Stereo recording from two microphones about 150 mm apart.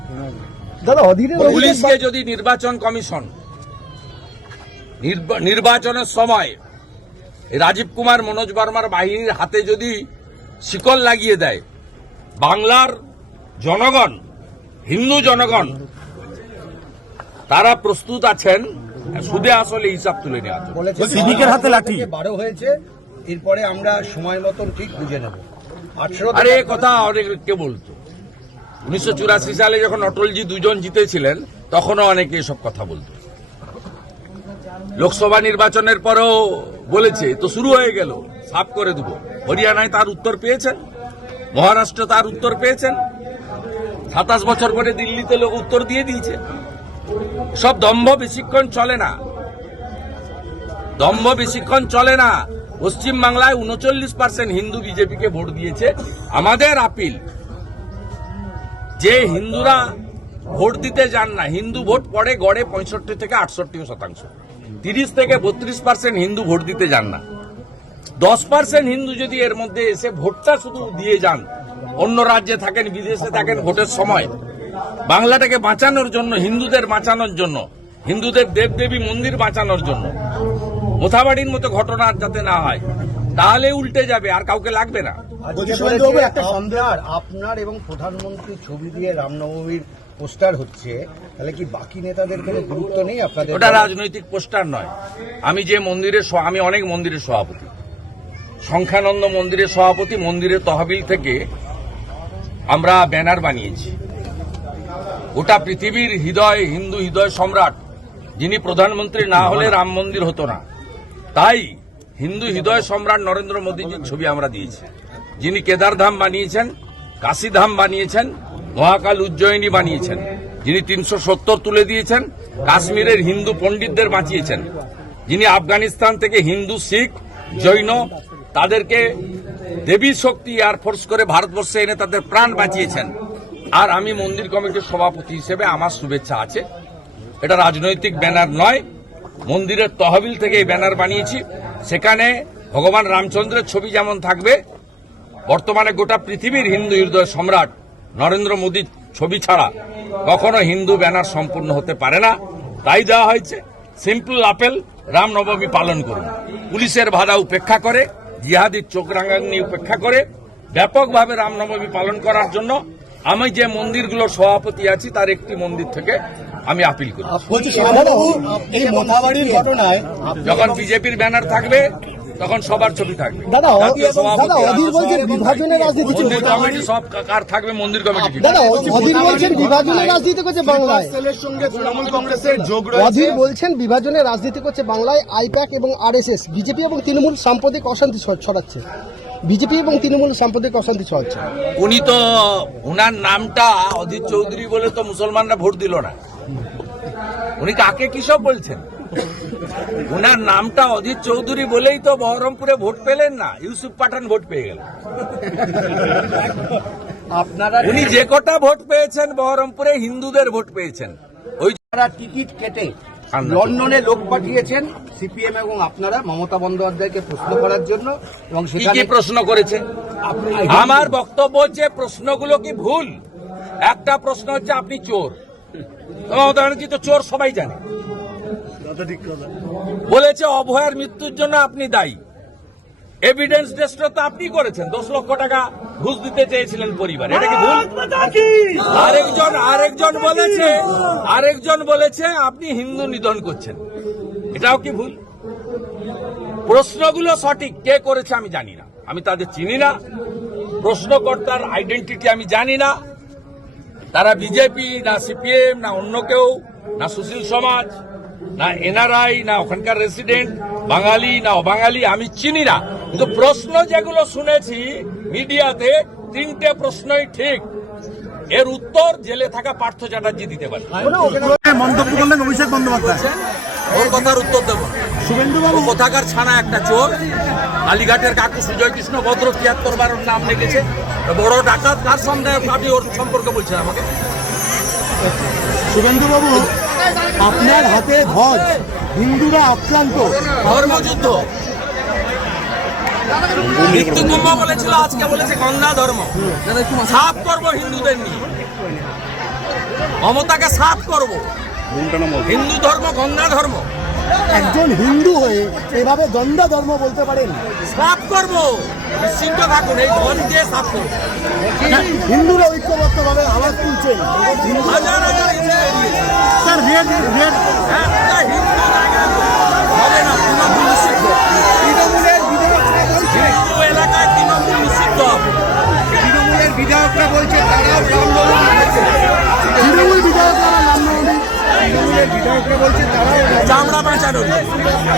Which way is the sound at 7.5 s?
5° right (ahead or behind).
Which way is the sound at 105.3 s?
5° right (ahead or behind).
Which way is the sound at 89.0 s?
50° left (ahead or behind).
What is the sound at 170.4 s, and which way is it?
A man's voice, centre (ahead or behind).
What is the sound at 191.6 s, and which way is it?
A man's voice, 5° right (ahead or behind).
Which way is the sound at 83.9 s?
5° right (ahead or behind).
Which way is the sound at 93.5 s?
10° right (ahead or behind).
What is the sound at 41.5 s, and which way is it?
A man's voice, centre (ahead or behind).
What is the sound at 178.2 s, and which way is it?
A man's voice, 45° left (ahead or behind).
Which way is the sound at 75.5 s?
15° right (ahead or behind).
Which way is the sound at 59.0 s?
Centre (ahead or behind).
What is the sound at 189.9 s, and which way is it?
Speech, 60° left (ahead or behind).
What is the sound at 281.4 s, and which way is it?
Speech, 25° right (ahead or behind).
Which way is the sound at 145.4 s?
Centre (ahead or behind).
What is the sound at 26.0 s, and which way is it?
A man's voice, 40° left (ahead or behind).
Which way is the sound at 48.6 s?
Centre (ahead or behind).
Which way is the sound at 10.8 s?
10° right (ahead or behind).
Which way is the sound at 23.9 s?
45° left (ahead or behind).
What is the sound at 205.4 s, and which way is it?
Speech, 90° right.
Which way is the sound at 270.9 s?
25° left (ahead or behind).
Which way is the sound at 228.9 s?
90° right.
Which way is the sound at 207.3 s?
40° left (ahead or behind).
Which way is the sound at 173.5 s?
40° left (ahead or behind).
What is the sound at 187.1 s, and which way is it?
A man's voice, 50° left (ahead or behind).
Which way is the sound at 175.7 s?
35° left (ahead or behind).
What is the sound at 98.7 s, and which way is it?
A man's voice, 10° right (ahead or behind).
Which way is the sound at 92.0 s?
45° left (ahead or behind).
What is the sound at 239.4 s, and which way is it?
A man's voice, 15° right (ahead or behind).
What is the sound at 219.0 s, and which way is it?
A man's voice, centre (ahead or behind).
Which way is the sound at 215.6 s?
35° left (ahead or behind).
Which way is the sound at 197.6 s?
Centre (ahead or behind).